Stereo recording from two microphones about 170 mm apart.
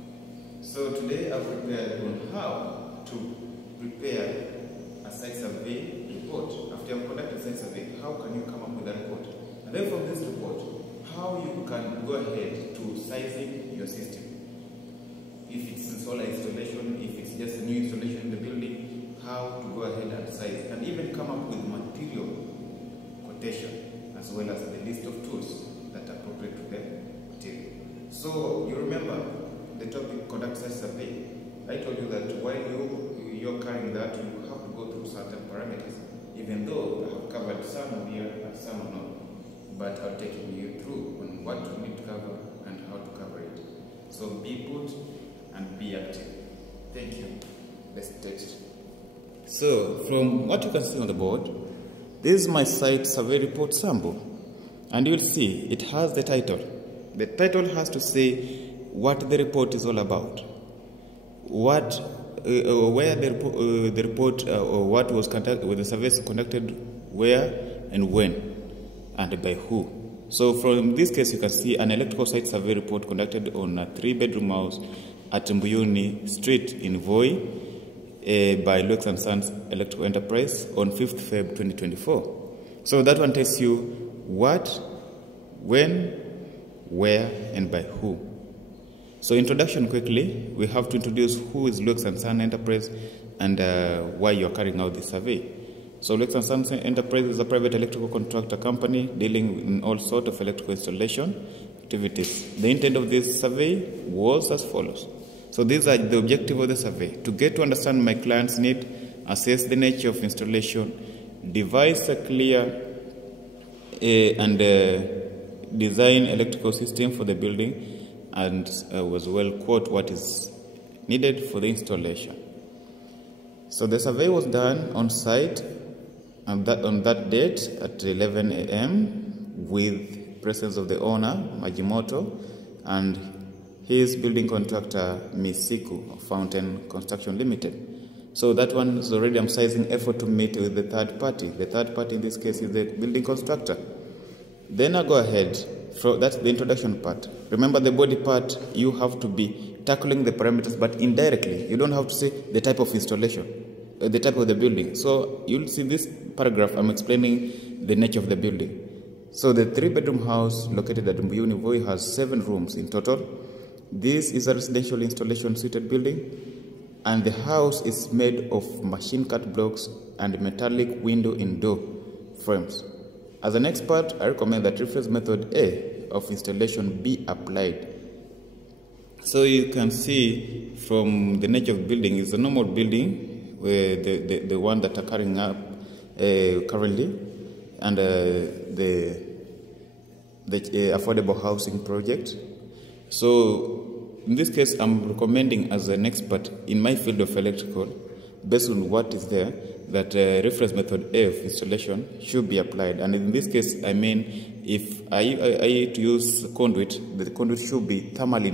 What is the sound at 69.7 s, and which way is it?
A man's voice, 35° right (ahead or behind).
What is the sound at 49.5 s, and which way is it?
A man's voice, 55° right (ahead or behind).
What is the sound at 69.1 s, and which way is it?
A man's voice, 35° right (ahead or behind).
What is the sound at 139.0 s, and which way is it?
A man's voice, 30° right (ahead or behind).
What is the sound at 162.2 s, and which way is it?
A man's voice, 20° right (ahead or behind).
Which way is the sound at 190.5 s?
20° right (ahead or behind).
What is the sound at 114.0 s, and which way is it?
A man's voice, 35° right (ahead or behind).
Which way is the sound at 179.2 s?
40° right (ahead or behind).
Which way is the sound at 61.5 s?
40° right (ahead or behind).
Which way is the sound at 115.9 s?
35° right (ahead or behind).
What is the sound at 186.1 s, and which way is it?
A man's voice, 25° right (ahead or behind).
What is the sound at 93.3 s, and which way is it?
A man's voice, 45° right (ahead or behind).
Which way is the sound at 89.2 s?
45° right (ahead or behind).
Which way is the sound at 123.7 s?
25° right (ahead or behind).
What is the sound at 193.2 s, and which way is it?
A man's voice, 35° right (ahead or behind).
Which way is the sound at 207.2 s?
20° right (ahead or behind).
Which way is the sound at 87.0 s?
50° right (ahead or behind).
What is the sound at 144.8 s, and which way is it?
A man's voice, 25° right (ahead or behind).